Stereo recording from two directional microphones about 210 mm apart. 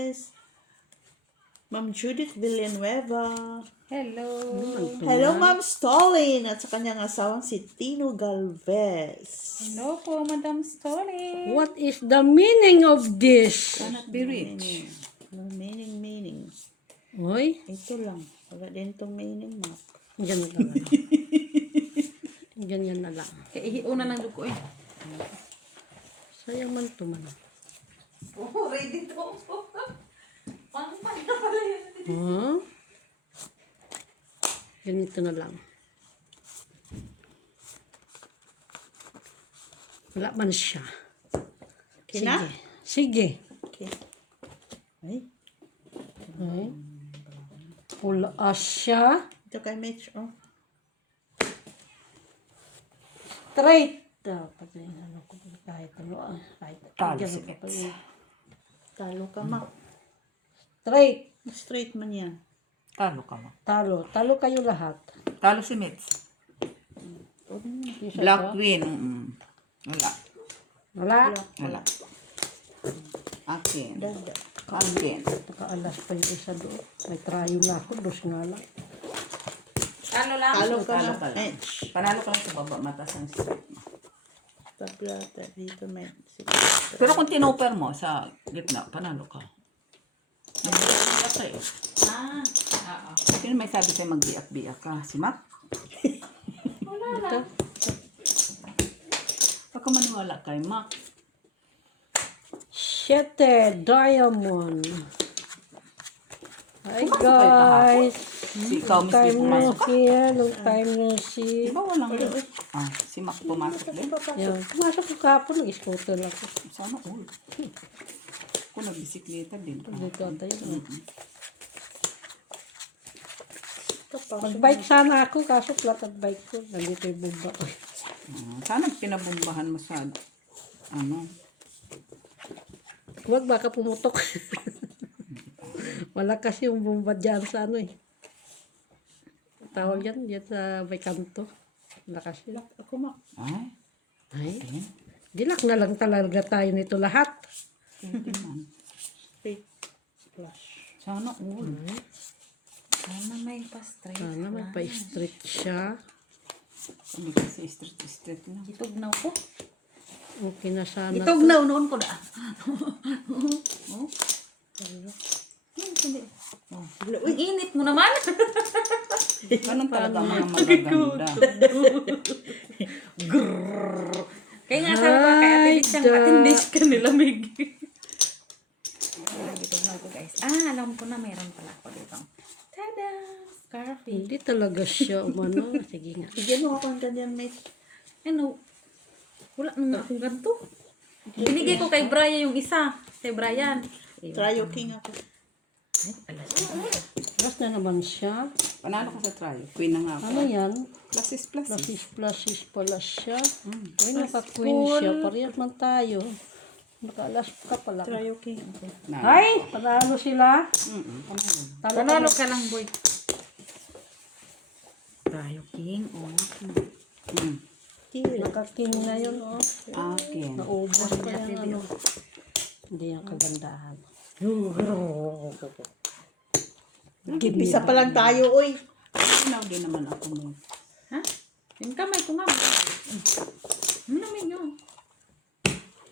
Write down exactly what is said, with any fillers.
Ma'am Judith Villanueva. Hello. Hello, Ma'am Stolin at sa kanyang asawang si Tino Galvez. Hello po, Madam Stolin. What is the meaning of this? Cannot be rich. No meaning, meaning. Oy? Ito lang. Wala din itong meaning, Mark. Ganyan na lang. Ganyan na lang. Kaya ihiuna ng duko eh. Sayang man ito man. Oh, ready to. Pang-pang na pala yun. Huh? Ganito na lang. Wala man siya. Kina? Sige. Sige. Okay. Ay. Ay. Wala siya. Ito kay Mitch, oh. Straight. Dapat yung ano ko. Kahit ano. Kahit talo. Talo ka, ma. Straight. Straight man yan. Talo ka, ma. Talo. Talo kayo lahat. Talo si Mitch. Black Queen. Mm. Wala. Wala? Wala. Akin. Akin. Nakaalas pa yung isa doon. May trayo na ako. Dos nga lang. Talo lang. Talo ka lang. Eh, panalo ka lang sa baba. Matas ang straight mo. Tablata. Dito may. Pero kung tinoper mo sa gitna, panalo ka. Mag-biak sa'yo. Ah. Oo. Sino may sabi sa'yo mag-biak-biak ka? Si Matt? Wala lang. Baka maniwala kay Matt. Siyete, diamond. Hi guys. Si ikaw mismo pumasok. Long time no see. Di ba walang ulit? Ah, si Mac pumasok din? Yan. Pumasok ko kapon, nag-scooter lang ko. Sana all. Kung nag-bisikleta din. Nag-bisikleta yun. Mag-bike sana ako, kaso flat at bike ko. Nandito yung bumba ko. Sana pinabumbahan mo sa ano. Huwag baka pumutok. Wala kasi yung bomba dyan sa ano eh. Tawag yan, yan sa may kanto. Wala kasi. Ako ma. Ay? Ay? Gilak na lang talaga tayo nito lahat. Straight flush. Sana all. Sana may pa-straight. Sana may pa-straight siya. Hindi kasi straight-straight lang. Itugnaw ko. Okay na sana. Itugnaw noon ko na. Oh? Hindi. Oh. Uy, init mo naman. Ganun talaga mga magaganda. Grrrr. Kaya nga sabi ko, kaya tinig siyang matindis ka nilamig. Itugnaw ko guys. Ah, alam ko na meron pala ako dito. Tada! Scarfie. Hindi talaga siya umano. Sige nga. Sige mo ako ang ganyan, mate. Ano? Wala nang akong ganito. Binigay ko kay Brian yung isa. Kay Brian. Trio King ako. Ay, alas na. Alas na naman siya. Panalo ka sa trio. Queen na nga ako. Ano yan? Pluses, pluses. Pluses, pluses pala siya. Hmm. Ay, naka-queen siya. Parehas man tayo. Naka-alas ka pala. Trio King ako. Ay, panalo sila. Mm-mm. Panalo. Panalo ka lang, boy. Trio King. Oh. Hmm. Naka-king na yun, oh. Okay. Naubos pa yan, ano. Hindi yung kagandahan. Isa pa lang tayo, oy. Sinaw din naman ako mo. Ha? Yung kamay ko nga. Ano namin yun?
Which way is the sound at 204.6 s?
55° left (ahead or behind).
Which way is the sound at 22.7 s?
55° left (ahead or behind).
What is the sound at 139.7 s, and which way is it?
Speech, 55° left (ahead or behind).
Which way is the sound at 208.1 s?
30° left (ahead or behind).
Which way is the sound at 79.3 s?
15° left (ahead or behind).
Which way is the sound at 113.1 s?
30° right (ahead or behind).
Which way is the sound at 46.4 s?
50° left (ahead or behind).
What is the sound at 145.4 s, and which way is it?
Speech, 55° left (ahead or behind).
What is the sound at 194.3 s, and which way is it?
Speech, 35° left (ahead or behind).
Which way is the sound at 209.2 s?
40° left (ahead or behind).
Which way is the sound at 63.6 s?
50° left (ahead or behind).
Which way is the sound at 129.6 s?
40° right (ahead or behind).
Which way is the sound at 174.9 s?
50° left (ahead or behind).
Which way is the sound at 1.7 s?
35° left (ahead or behind).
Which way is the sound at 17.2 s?
55° left (ahead or behind).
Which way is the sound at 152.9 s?
15° left (ahead or behind).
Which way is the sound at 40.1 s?
55° left (ahead or behind).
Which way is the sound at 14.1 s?
40° right (ahead or behind).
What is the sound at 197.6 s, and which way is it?
Speech, 50° left (ahead or behind).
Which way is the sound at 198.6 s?
25° right (ahead or behind).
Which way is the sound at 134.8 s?
50° left (ahead or behind).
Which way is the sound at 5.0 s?
30° left (ahead or behind).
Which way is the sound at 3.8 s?
5° right (ahead or behind).